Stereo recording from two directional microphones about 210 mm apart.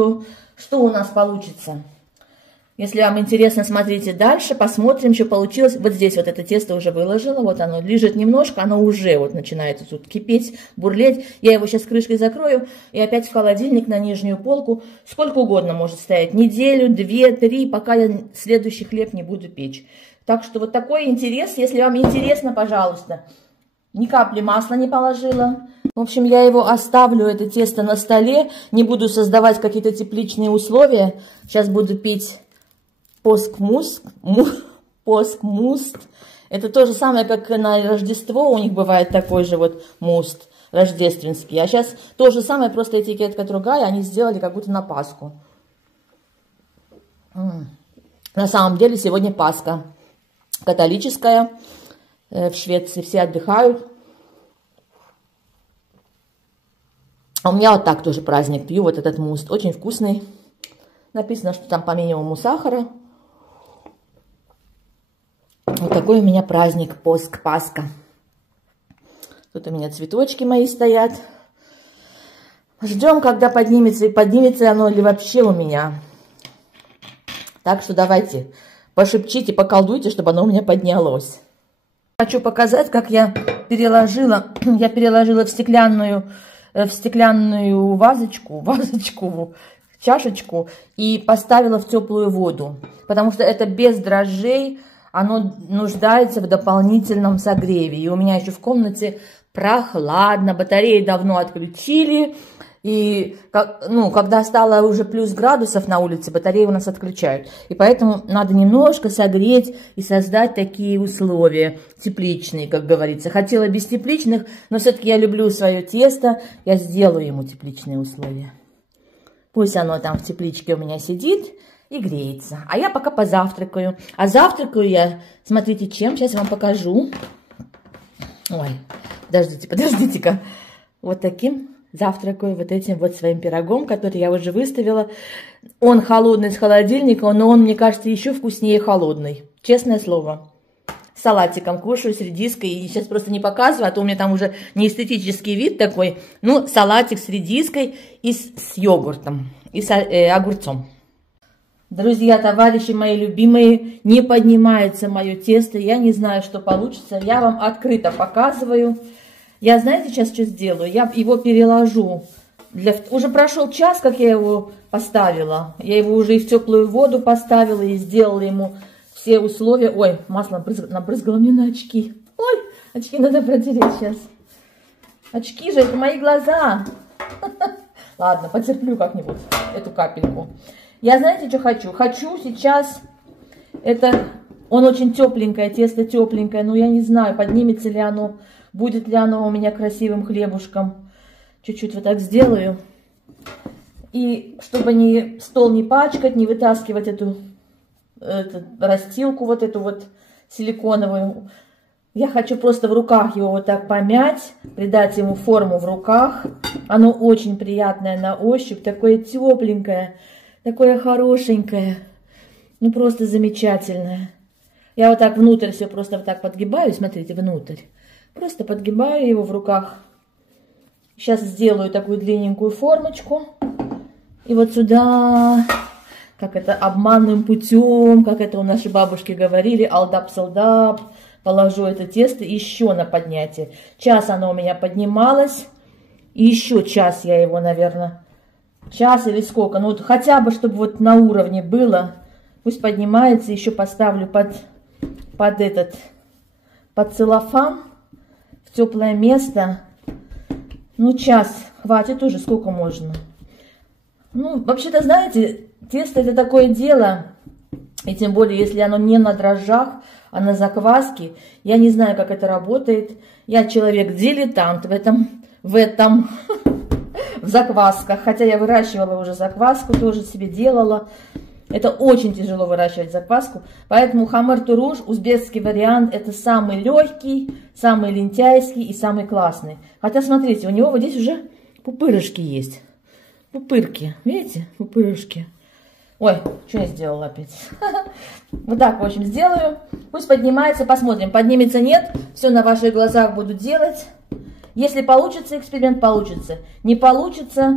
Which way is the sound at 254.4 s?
25° right (ahead or behind).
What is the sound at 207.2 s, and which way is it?
Speech, 25° right (ahead or behind).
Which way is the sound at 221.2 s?
30° right (ahead or behind).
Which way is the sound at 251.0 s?
30° right (ahead or behind).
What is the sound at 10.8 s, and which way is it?
A woman's voice, 40° right (ahead or behind).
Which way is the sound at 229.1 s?
40° right (ahead or behind).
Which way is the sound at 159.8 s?
35° right (ahead or behind).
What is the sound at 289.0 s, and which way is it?
A woman's voice, 25° right (ahead or behind).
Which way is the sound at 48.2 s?
20° right (ahead or behind).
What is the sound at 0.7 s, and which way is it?
Speech, 45° right (ahead or behind).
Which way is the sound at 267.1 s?
30° right (ahead or behind).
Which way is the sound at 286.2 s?
25° right (ahead or behind).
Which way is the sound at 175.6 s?
25° right (ahead or behind).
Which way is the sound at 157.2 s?
25° right (ahead or behind).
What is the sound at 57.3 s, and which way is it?
A woman's voice, 20° right (ahead or behind).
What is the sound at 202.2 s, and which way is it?
Speech, 25° right (ahead or behind).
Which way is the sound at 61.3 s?
25° right (ahead or behind).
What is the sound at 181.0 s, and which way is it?
Speech, 20° right (ahead or behind).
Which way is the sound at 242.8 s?
30° right (ahead or behind).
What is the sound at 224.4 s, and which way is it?
Speech, 30° right (ahead or behind).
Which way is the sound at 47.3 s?
15° right (ahead or behind).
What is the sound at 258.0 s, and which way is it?
A woman's voice, 25° right (ahead or behind).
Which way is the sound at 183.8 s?
25° right (ahead or behind).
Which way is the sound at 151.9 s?
30° right (ahead or behind).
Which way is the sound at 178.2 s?
25° right (ahead or behind).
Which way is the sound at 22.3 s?
30° right (ahead or behind).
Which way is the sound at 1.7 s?
30° right (ahead or behind).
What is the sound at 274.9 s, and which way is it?
A woman's voice, 30° right (ahead or behind).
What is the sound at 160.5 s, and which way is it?
A woman's voice, 35° right (ahead or behind).